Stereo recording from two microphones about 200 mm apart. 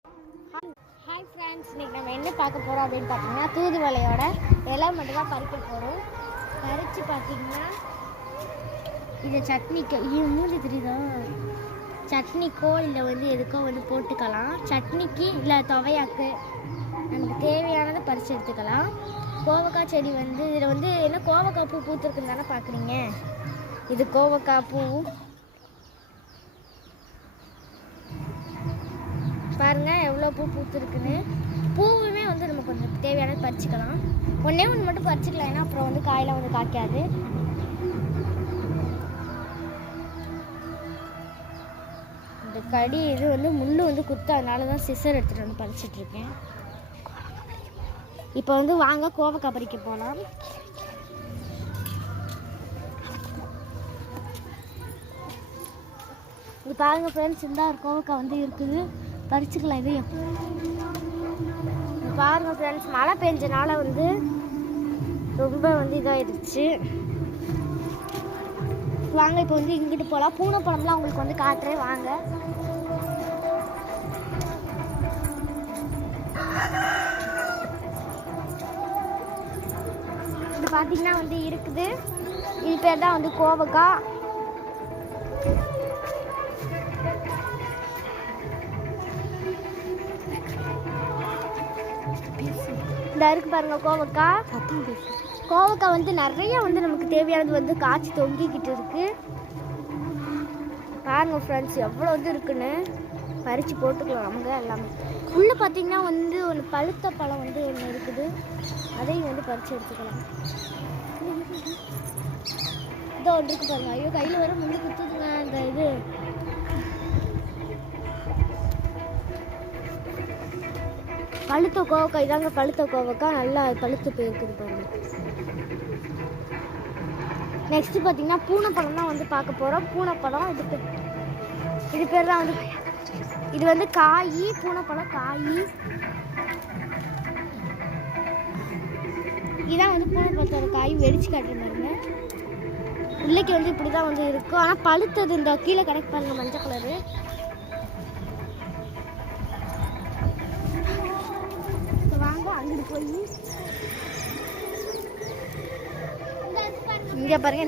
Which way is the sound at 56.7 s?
10° right (ahead or behind).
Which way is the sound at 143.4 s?
80° left.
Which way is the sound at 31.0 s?
55° left (ahead or behind).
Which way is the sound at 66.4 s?
35° left (ahead or behind).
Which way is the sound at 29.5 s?
55° left (ahead or behind).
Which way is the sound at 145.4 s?
35° left (ahead or behind).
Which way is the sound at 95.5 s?
15° right (ahead or behind).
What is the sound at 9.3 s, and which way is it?
A child's voice, 45° left (ahead or behind).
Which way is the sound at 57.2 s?
25° right (ahead or behind).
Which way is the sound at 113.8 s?
45° left (ahead or behind).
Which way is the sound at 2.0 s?
25° left (ahead or behind).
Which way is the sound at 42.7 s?
50° left (ahead or behind).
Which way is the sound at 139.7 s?
40° left (ahead or behind).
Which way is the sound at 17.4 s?
45° left (ahead or behind).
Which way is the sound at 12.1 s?
55° left (ahead or behind).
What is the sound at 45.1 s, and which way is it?
Speech, 50° left (ahead or behind).